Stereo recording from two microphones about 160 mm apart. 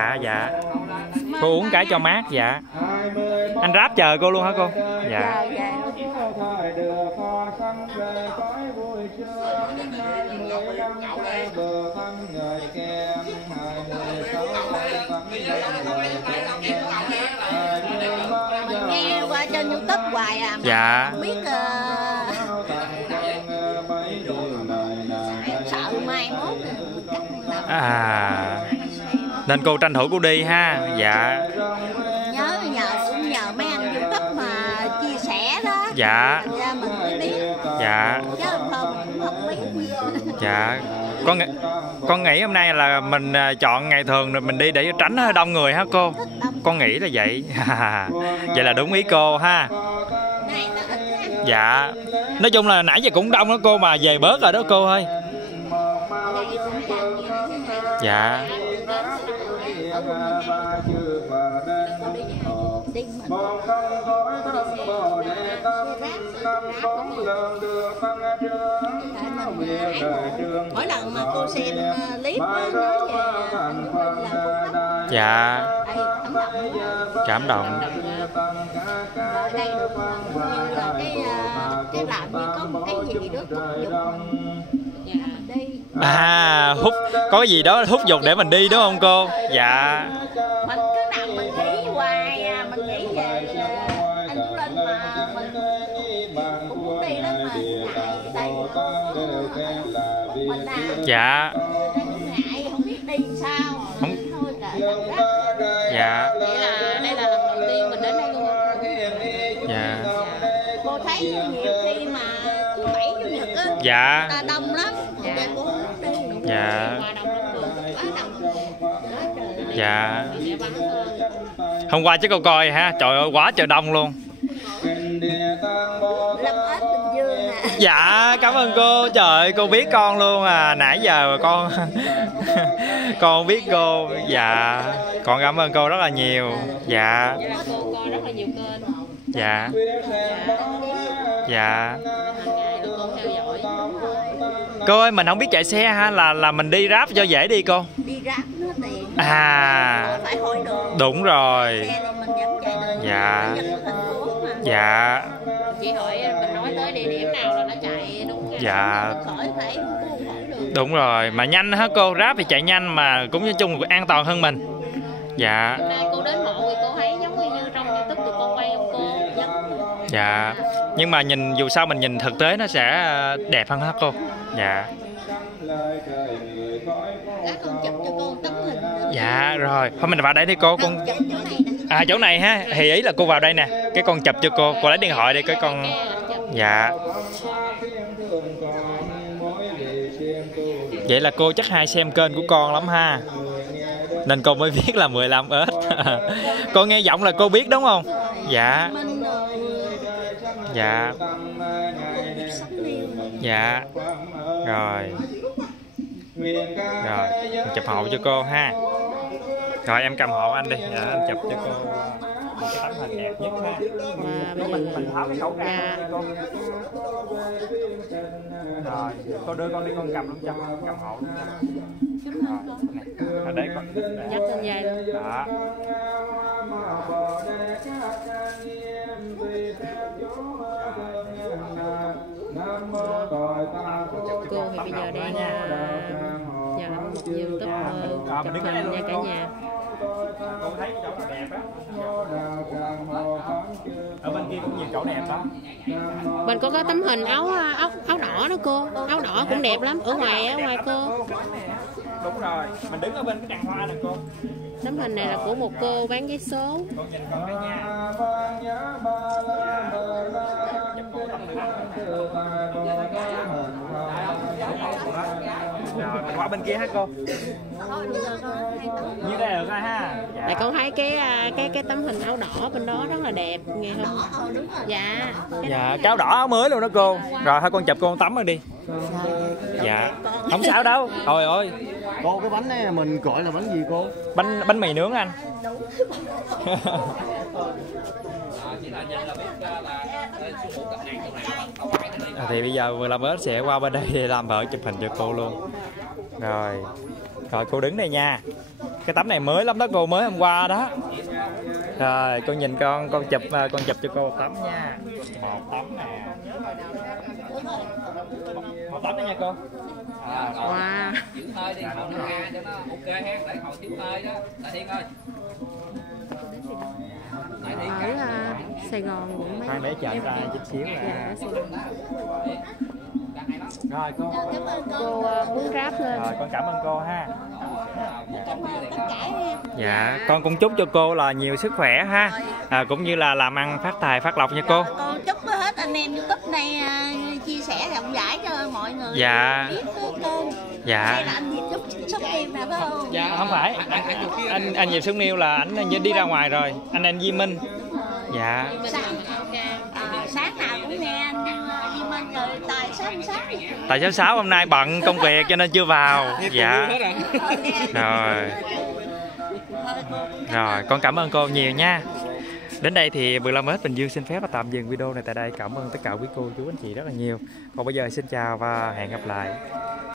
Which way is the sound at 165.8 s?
30° left (ahead or behind).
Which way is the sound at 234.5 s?
60° right (ahead or behind).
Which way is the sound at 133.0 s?
25° right (ahead or behind).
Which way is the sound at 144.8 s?
20° right (ahead or behind).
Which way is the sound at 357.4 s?
10° right (ahead or behind).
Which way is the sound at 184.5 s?
Centre (ahead or behind).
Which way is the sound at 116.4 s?
5° right (ahead or behind).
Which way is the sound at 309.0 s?
40° right (ahead or behind).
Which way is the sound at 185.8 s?
60° right (ahead or behind).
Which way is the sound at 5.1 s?
10° right (ahead or behind).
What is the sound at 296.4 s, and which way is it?
A man's voice, 15° left (ahead or behind).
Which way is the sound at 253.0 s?
35° left (ahead or behind).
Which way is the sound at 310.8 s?
90° left.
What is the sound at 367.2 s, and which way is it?
A man's voice, 30° left (ahead or behind).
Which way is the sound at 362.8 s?
10° left (ahead or behind).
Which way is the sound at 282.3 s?
55° right (ahead or behind).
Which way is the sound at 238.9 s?
55° right (ahead or behind).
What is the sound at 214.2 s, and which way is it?
A man's voice, 50° right (ahead or behind).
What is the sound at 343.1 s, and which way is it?
Speech, 45° right (ahead or behind).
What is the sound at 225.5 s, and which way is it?
Mantra, 55° right (ahead or behind).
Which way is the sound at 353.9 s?
10° right (ahead or behind).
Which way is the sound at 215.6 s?
55° right (ahead or behind).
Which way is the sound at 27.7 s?
15° right (ahead or behind).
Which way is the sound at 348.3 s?
25° right (ahead or behind).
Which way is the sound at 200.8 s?
25° right (ahead or behind).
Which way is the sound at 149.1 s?
15° right (ahead or behind).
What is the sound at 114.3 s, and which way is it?
Music, 75° left (ahead or behind).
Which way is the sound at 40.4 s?
15° right (ahead or behind).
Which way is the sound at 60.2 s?
15° left (ahead or behind).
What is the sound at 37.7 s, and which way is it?
Speech, 15° right (ahead or behind).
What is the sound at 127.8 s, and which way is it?
Speech, 35° right (ahead or behind).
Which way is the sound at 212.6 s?
55° right (ahead or behind).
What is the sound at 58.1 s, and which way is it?
A man's voice, 30° right (ahead or behind).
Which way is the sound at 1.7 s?
30° right (ahead or behind).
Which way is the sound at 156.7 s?
55° left (ahead or behind).